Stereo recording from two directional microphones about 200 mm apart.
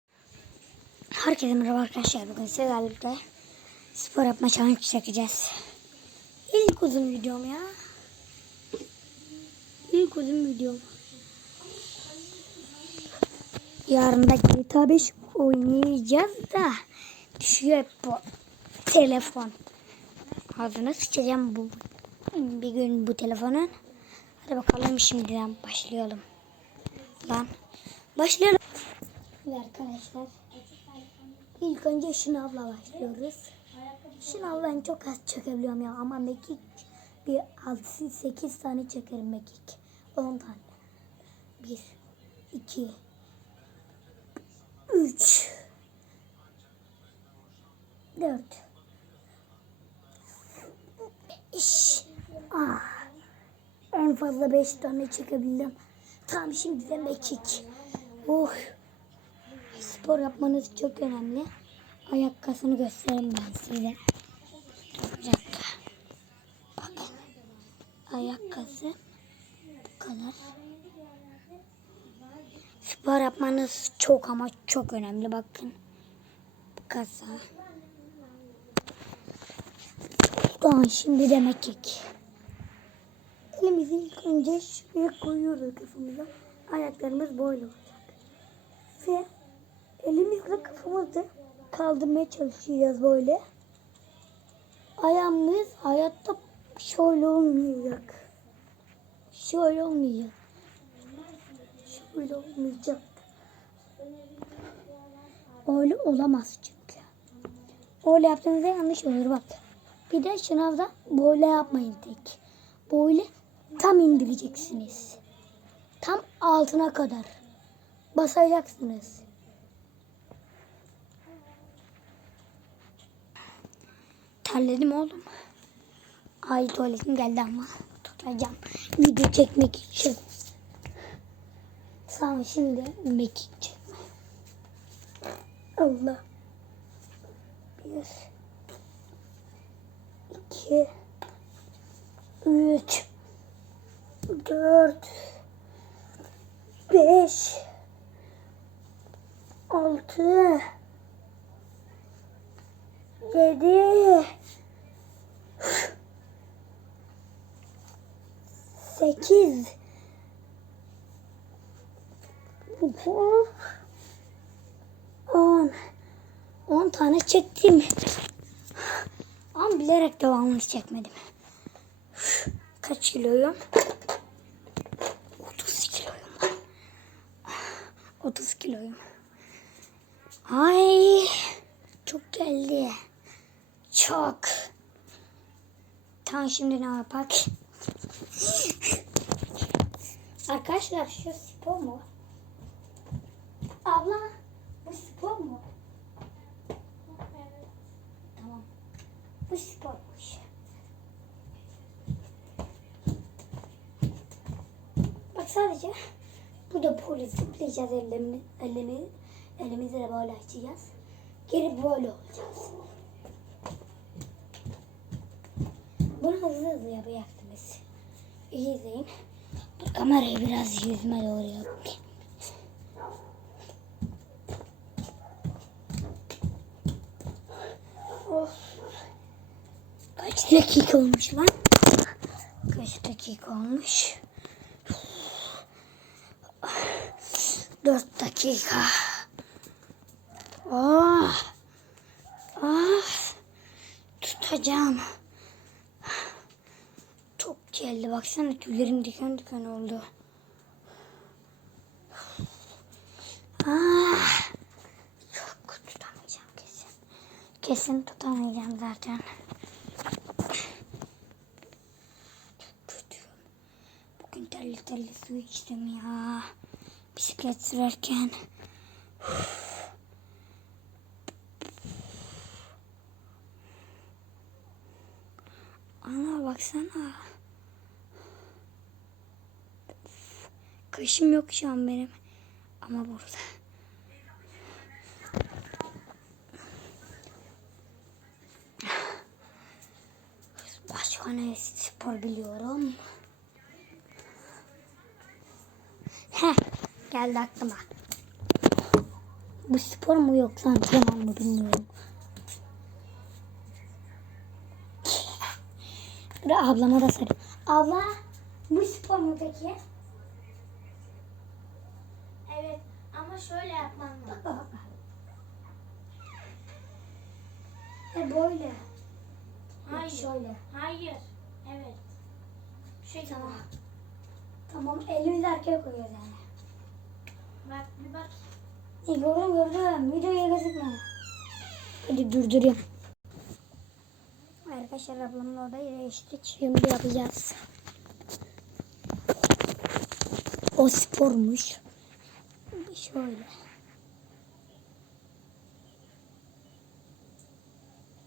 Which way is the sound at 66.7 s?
20° left (ahead or behind).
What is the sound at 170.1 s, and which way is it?
Speech, 10° right (ahead or behind).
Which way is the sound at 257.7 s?
10° left (ahead or behind).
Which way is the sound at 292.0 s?
10° left (ahead or behind).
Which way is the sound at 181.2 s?
30° right (ahead or behind).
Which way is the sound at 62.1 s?
5° left (ahead or behind).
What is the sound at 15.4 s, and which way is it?
Speech, centre (ahead or behind).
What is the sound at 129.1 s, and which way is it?
Speech, 20° right (ahead or behind).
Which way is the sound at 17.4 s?
10° left (ahead or behind).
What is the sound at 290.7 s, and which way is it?
Whispering, 5° right (ahead or behind).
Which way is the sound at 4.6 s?
25° right (ahead or behind).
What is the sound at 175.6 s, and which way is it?
Whispering, 5° right (ahead or behind).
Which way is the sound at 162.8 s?
5° left (ahead or behind).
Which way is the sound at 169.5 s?
25° left (ahead or behind).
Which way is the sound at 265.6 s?
20° left (ahead or behind).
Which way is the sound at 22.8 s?
15° right (ahead or behind).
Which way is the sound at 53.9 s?
20° right (ahead or behind).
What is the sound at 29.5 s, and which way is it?
A child's voice, 15° right (ahead or behind).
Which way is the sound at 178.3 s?
20° right (ahead or behind).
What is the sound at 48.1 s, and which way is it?
A child's voice, 5° right (ahead or behind).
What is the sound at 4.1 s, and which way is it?
Speech, 15° right (ahead or behind).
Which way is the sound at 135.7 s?
20° right (ahead or behind).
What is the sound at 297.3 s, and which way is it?
A woman's voice, 15° right (ahead or behind).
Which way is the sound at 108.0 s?
10° left (ahead or behind).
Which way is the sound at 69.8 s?
20° left (ahead or behind).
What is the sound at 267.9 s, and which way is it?
Speech, 25° right (ahead or behind).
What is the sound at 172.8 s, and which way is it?
Speech, 20° right (ahead or behind).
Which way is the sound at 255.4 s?
Centre (ahead or behind).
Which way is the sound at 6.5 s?
5° left (ahead or behind).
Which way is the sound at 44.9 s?
10° right (ahead or behind).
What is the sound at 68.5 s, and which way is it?
Speech, 20° left (ahead or behind).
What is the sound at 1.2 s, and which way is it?
A child's voice, centre (ahead or behind).